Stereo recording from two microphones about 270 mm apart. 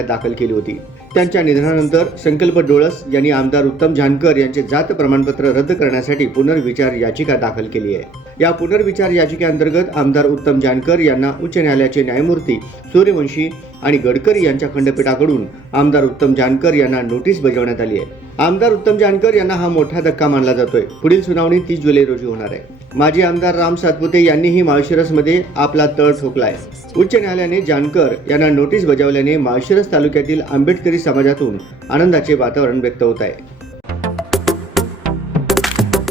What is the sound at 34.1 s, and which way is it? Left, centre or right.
Music, centre.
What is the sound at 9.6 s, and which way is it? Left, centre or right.
A man's voice, centre.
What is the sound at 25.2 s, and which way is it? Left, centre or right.
A man's voice, left.